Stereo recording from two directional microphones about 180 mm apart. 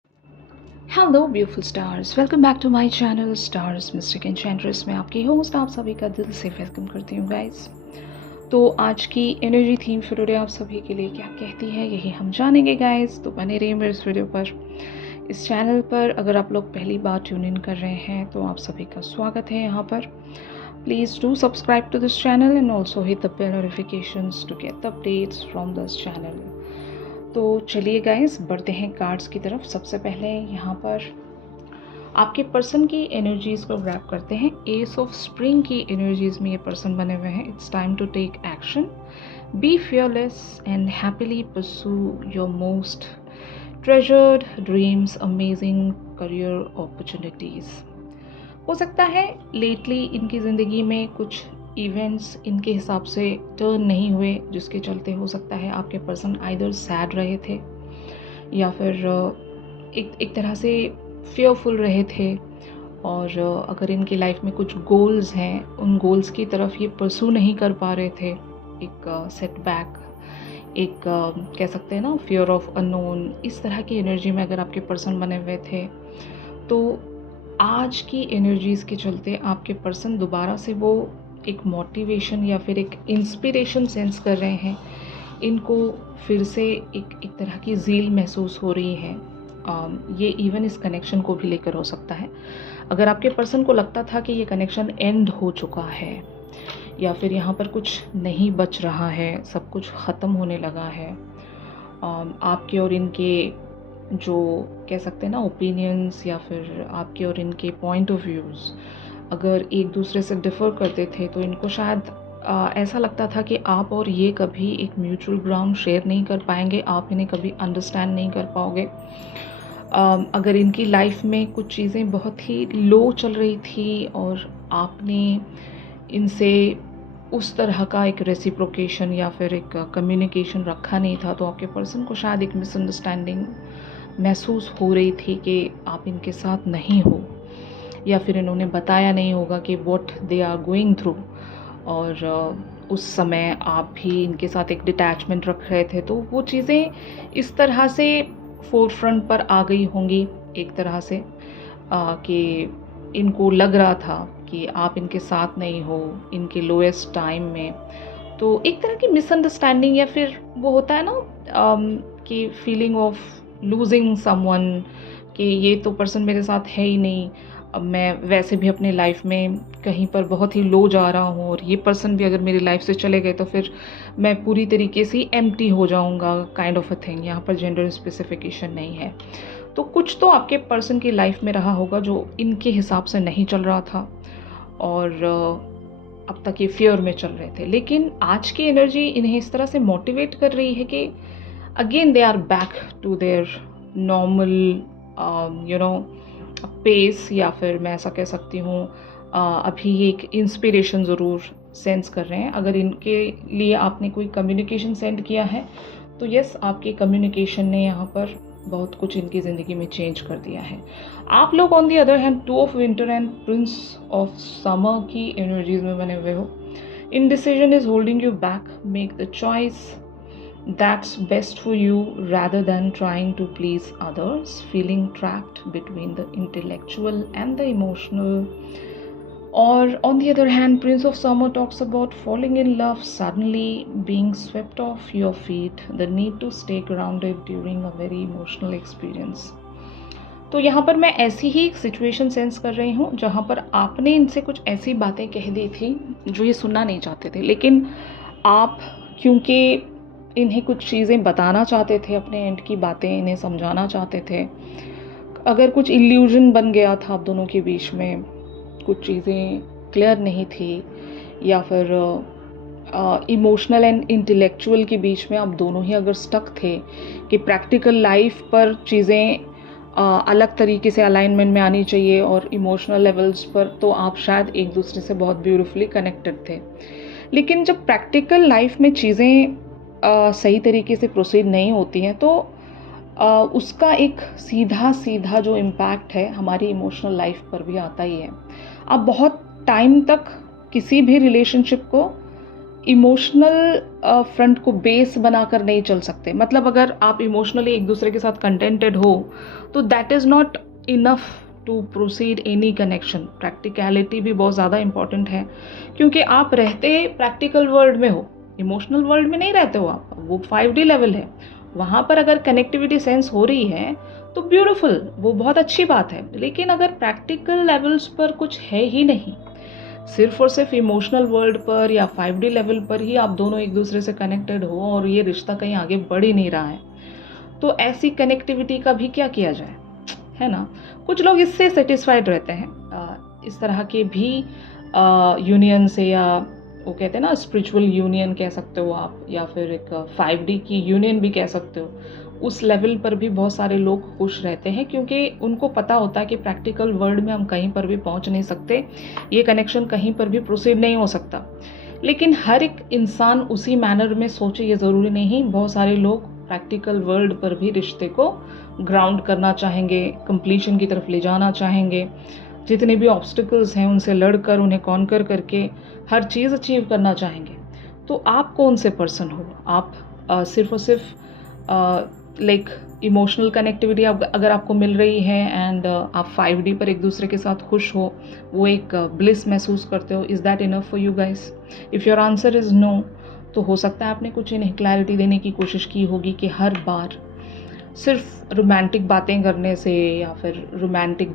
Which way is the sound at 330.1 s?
45° left (ahead or behind).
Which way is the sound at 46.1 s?
50° left (ahead or behind).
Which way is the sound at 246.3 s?
85° left.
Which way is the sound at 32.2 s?
45° left (ahead or behind).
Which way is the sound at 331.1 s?
40° left (ahead or behind).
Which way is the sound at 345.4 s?
35° left (ahead or behind).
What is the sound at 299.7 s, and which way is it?
A woman's voice, 55° left (ahead or behind).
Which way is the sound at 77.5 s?
40° left (ahead or behind).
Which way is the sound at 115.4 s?
40° left (ahead or behind).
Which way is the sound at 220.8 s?
40° left (ahead or behind).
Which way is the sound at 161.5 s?
45° left (ahead or behind).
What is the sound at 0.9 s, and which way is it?
A woman's voice, 65° left (ahead or behind).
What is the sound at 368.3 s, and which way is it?
A woman's voice, 35° left (ahead or behind).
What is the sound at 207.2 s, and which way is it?
A woman's voice, 35° left (ahead or behind).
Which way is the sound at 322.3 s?
40° left (ahead or behind).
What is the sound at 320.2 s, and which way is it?
A woman's voice, 50° left (ahead or behind).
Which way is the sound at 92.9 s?
50° left (ahead or behind).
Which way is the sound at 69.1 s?
45° left (ahead or behind).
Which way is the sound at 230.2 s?
50° left (ahead or behind).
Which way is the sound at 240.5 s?
40° left (ahead or behind).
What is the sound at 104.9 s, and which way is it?
A woman's voice, 40° left (ahead or behind).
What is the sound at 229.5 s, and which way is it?
A woman's voice, 45° left (ahead or behind).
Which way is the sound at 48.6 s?
50° left (ahead or behind).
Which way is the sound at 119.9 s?
45° left (ahead or behind).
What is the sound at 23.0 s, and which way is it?
A woman's voice, 55° left (ahead or behind).